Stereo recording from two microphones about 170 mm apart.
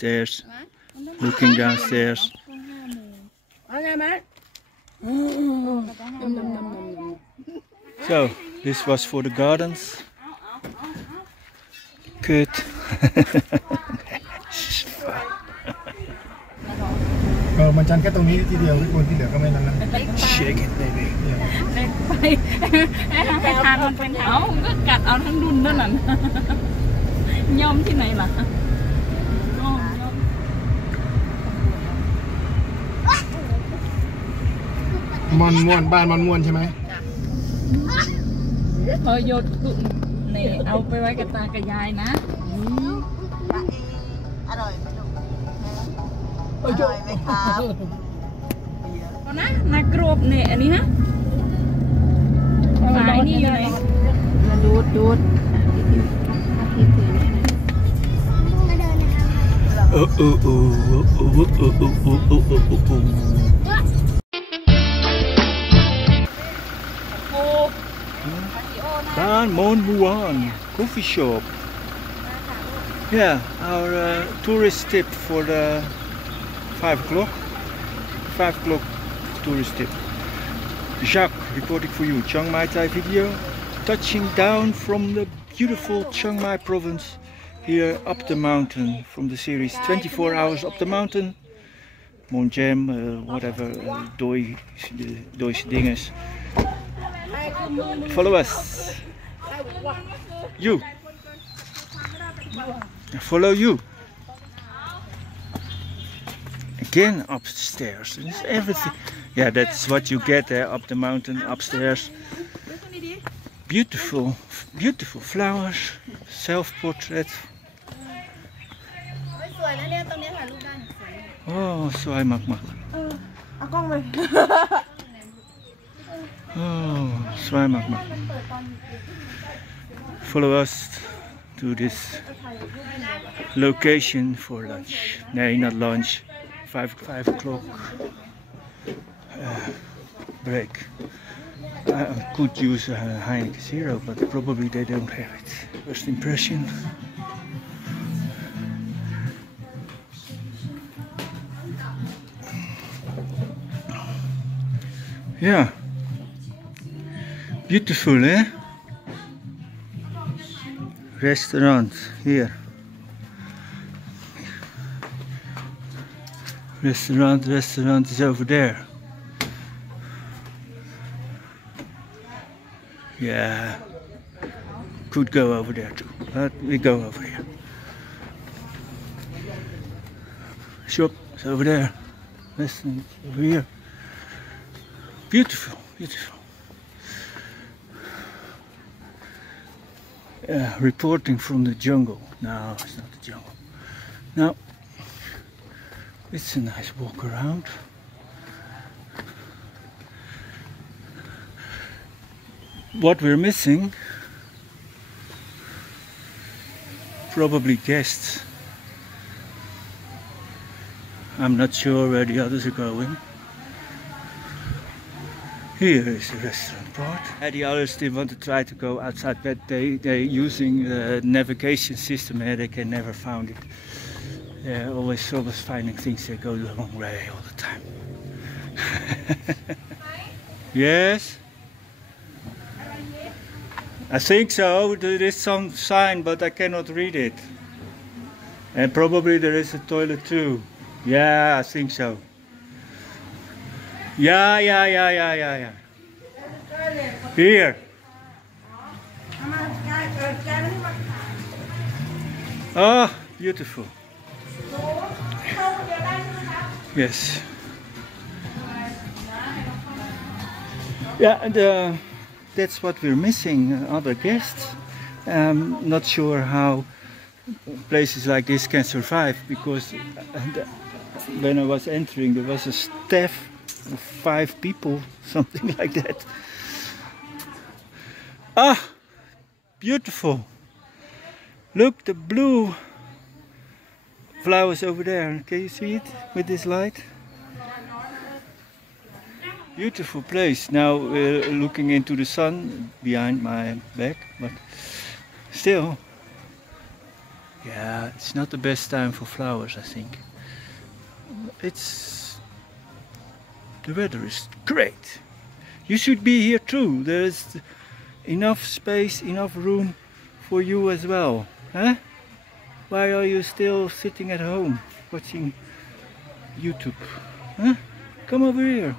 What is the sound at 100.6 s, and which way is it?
Speech, 10° right (ahead or behind).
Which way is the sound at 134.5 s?
Centre (ahead or behind).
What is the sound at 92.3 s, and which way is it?
Speech, centre (ahead or behind).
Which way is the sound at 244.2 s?
15° right (ahead or behind).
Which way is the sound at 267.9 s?
25° right (ahead or behind).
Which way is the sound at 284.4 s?
10° right (ahead or behind).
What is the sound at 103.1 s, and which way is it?
Speech, 15° right (ahead or behind).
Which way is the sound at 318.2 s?
5° left (ahead or behind).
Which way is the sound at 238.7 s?
20° right (ahead or behind).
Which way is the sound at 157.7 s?
5° right (ahead or behind).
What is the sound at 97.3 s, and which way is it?
Speech, 50° right (ahead or behind).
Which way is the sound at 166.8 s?
15° right (ahead or behind).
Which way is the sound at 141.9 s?
15° right (ahead or behind).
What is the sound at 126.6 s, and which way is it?
Speech, 5° right (ahead or behind).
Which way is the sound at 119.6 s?
90° right.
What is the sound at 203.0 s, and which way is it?
Speech, 35° right (ahead or behind).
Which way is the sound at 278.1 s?
15° right (ahead or behind).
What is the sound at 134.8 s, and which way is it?
Speech, 15° right (ahead or behind).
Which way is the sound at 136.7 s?
10° right (ahead or behind).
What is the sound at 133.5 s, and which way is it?
Speech, 10° right (ahead or behind).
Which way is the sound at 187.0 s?
20° right (ahead or behind).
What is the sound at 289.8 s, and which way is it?
Speech, 5° right (ahead or behind).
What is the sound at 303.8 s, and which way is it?
Speech, centre (ahead or behind).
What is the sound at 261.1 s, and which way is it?
Speech, 25° right (ahead or behind).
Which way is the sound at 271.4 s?
35° right (ahead or behind).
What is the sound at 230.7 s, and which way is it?
Speech, 10° right (ahead or behind).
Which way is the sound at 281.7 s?
10° right (ahead or behind).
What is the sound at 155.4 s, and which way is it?
Speech, 10° right (ahead or behind).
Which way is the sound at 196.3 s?
30° right (ahead or behind).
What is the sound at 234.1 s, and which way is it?
Speech, 15° right (ahead or behind).